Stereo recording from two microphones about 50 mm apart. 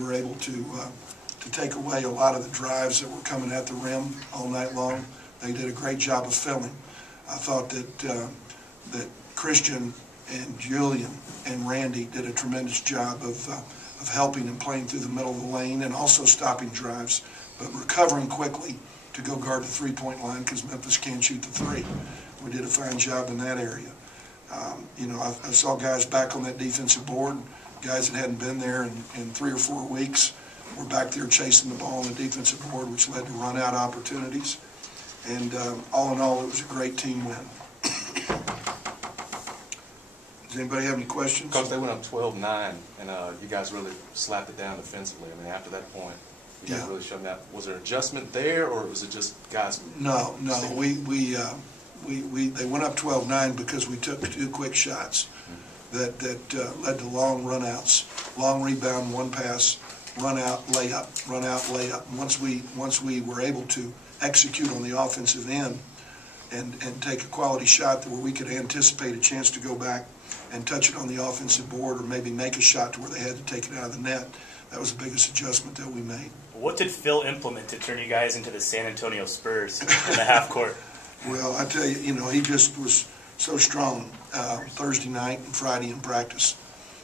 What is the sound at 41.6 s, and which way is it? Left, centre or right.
Speech, right.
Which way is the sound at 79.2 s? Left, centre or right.
Left.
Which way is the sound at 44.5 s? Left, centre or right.
Right.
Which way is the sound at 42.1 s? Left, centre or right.
Right.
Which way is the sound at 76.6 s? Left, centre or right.
Left.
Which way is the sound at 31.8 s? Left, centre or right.
Right.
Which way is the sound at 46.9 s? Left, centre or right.
Right.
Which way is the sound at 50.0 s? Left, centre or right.
Centre.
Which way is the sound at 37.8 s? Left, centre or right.
Centre.